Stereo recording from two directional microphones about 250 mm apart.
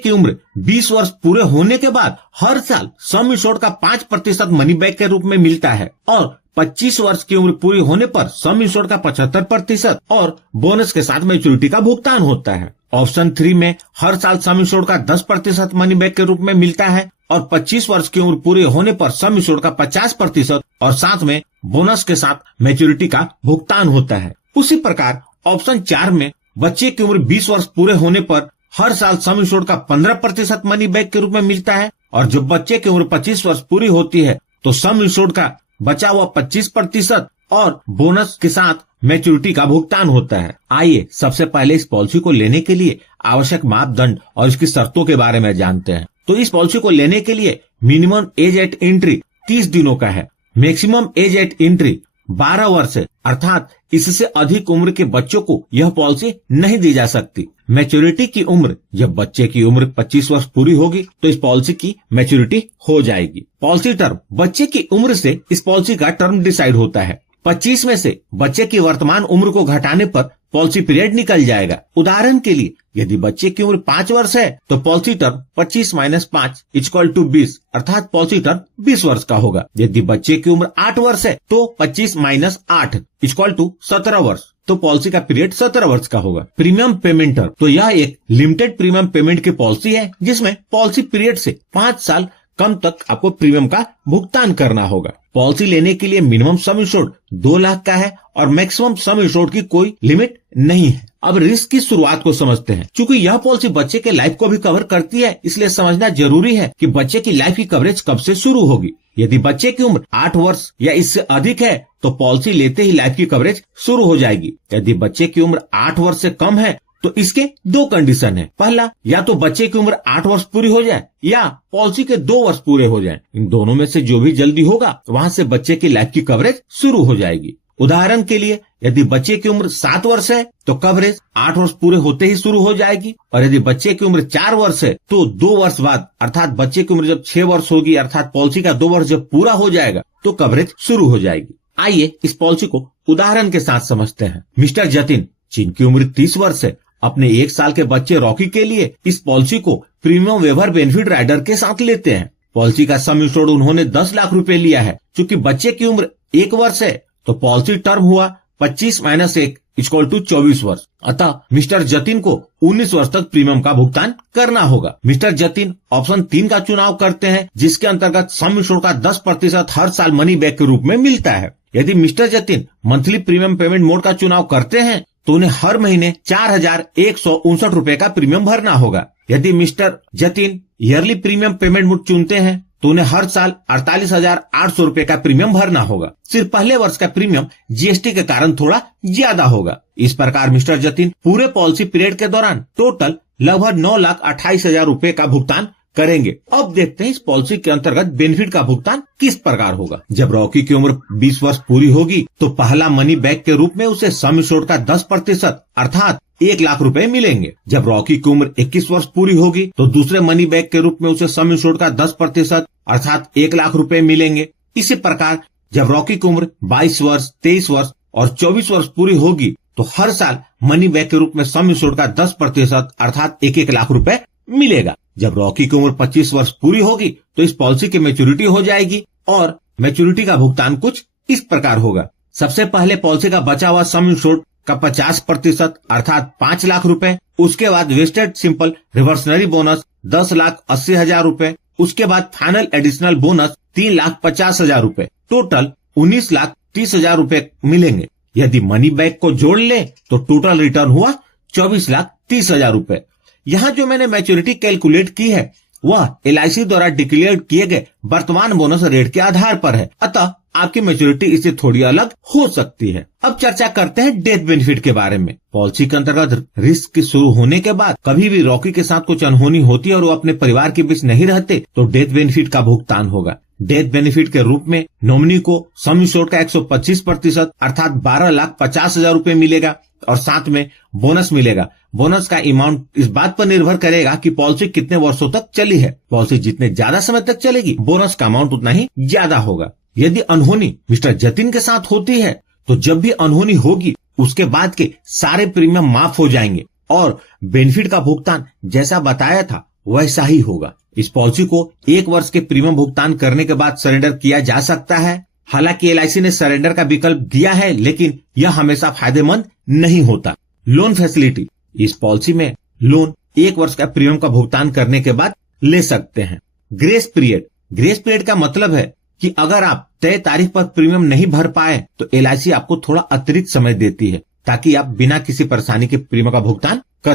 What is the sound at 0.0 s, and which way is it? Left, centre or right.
Speech, right.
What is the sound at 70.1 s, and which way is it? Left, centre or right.
Speech, right.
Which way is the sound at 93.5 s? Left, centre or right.
Right.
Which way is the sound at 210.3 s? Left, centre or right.
Right.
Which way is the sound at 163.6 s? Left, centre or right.
Right.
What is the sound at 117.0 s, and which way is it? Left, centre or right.
Speech, right.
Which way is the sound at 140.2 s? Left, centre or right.
Right.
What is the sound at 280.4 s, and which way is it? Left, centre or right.
Speech, right.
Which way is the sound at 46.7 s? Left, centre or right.
Right.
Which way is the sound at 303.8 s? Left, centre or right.
Right.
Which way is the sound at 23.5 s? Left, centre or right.
Right.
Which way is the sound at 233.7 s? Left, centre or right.
Right.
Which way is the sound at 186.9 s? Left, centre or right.
Right.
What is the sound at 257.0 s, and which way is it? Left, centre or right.
Speech, right.